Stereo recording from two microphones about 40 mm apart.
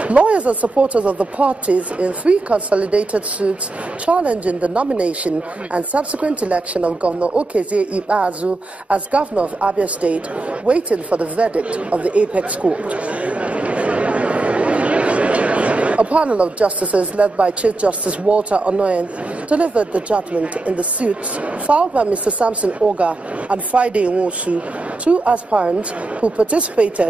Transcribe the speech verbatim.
Lawyers and supporters of the parties in three consolidated suits challenging the nomination and subsequent election of Governor Okezie Ikpeazu as Governor of Abia State, waiting for the verdict of the Apex Court. A panel of justices led by Chief Justice Walter Onoyen delivered the judgment in the suits filed by Mister Samson Oga and Friday Nwosu, two aspirants who participated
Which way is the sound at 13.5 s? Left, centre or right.
Right.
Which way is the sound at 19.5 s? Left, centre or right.
Right.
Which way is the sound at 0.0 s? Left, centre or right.
Right.